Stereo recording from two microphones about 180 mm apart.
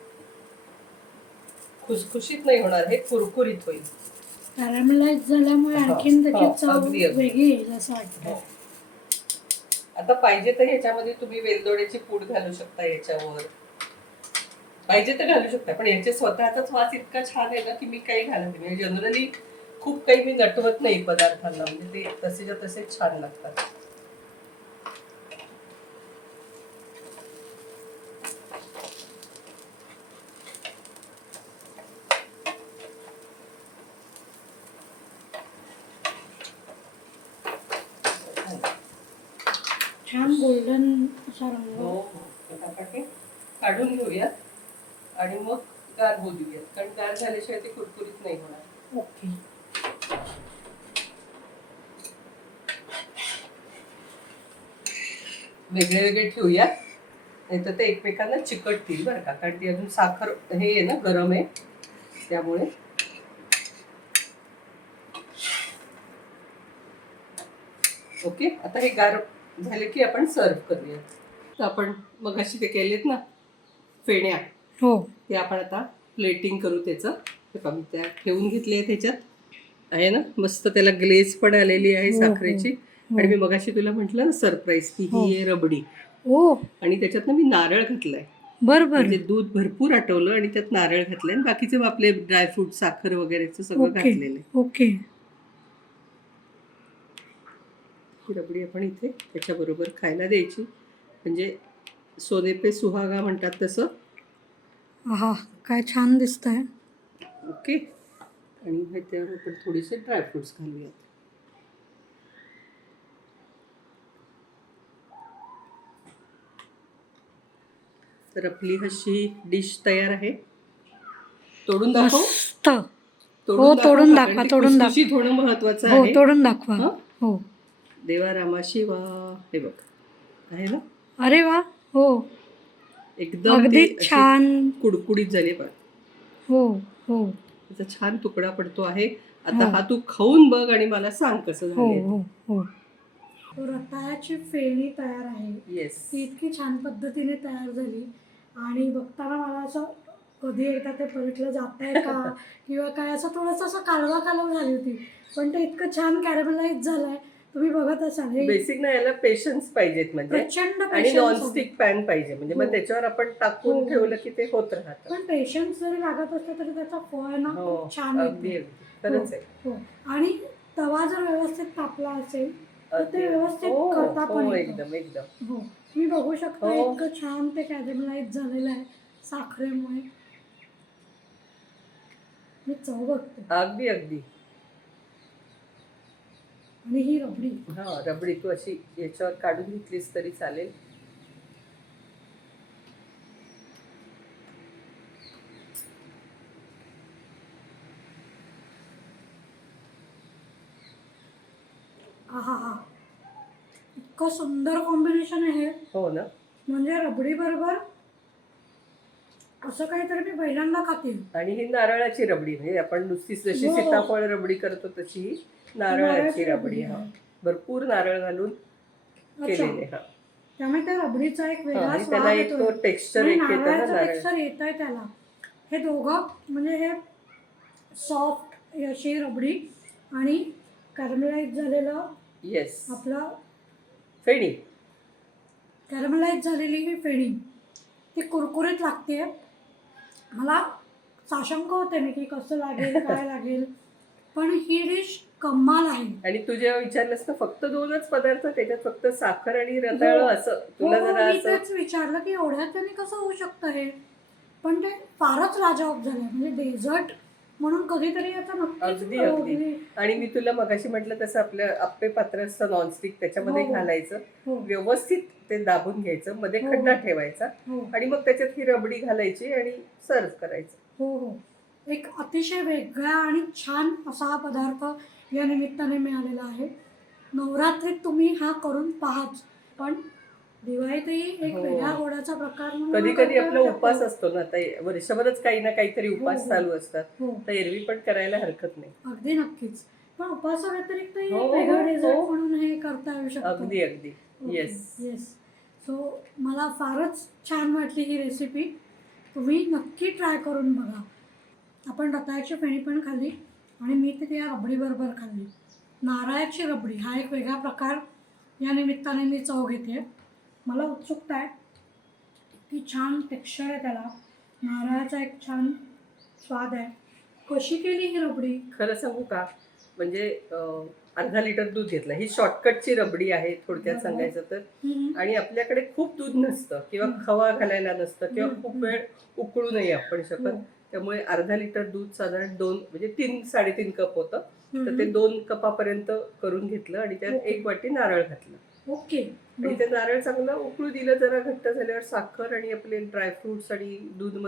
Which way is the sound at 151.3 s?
10° right (ahead or behind).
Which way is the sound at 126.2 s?
10° right (ahead or behind).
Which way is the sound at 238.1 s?
15° right (ahead or behind).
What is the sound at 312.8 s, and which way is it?
A woman's voice, 10° right (ahead or behind).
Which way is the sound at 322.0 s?
10° left (ahead or behind).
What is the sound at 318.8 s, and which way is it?
A woman's voice, 10° left (ahead or behind).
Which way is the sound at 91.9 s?
50° right (ahead or behind).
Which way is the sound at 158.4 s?
10° left (ahead or behind).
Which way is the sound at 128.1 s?
45° right (ahead or behind).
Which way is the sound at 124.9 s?
40° right (ahead or behind).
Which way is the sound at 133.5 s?
10° right (ahead or behind).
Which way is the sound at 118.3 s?
55° right (ahead or behind).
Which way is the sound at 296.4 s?
15° right (ahead or behind).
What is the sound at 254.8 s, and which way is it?
A woman's voice, 15° right (ahead or behind).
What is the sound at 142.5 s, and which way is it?
A woman's voice, 10° right (ahead or behind).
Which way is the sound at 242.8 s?
10° left (ahead or behind).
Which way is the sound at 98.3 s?
40° right (ahead or behind).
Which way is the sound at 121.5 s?
10° right (ahead or behind).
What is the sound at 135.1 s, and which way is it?
Speech, 45° right (ahead or behind).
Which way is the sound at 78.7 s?
40° right (ahead or behind).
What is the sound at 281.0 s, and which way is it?
A woman's voice, 15° right (ahead or behind).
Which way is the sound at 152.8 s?
15° right (ahead or behind).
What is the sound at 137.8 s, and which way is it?
Speech, 45° right (ahead or behind).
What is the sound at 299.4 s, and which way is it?
A woman's voice, 15° right (ahead or behind).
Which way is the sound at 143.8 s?
15° right (ahead or behind).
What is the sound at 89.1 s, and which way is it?
Speech, 40° right (ahead or behind).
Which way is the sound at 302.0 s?
15° right (ahead or behind).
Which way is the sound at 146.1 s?
15° right (ahead or behind).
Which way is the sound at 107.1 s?
50° right (ahead or behind).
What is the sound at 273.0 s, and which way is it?
A woman's voice, 15° right (ahead or behind).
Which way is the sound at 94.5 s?
10° right (ahead or behind).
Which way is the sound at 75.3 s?
30° right (ahead or behind).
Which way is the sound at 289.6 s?
15° right (ahead or behind).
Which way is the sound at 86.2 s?
15° right (ahead or behind).